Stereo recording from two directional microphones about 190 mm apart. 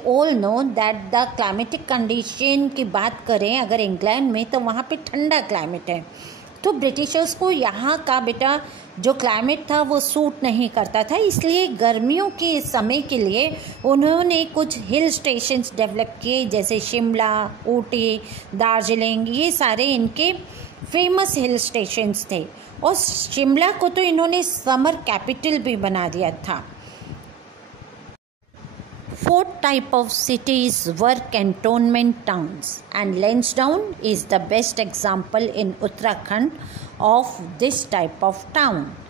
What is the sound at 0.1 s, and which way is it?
A woman's voice, 20° right (ahead or behind).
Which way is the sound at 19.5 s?
35° right (ahead or behind).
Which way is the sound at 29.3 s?
40° right (ahead or behind).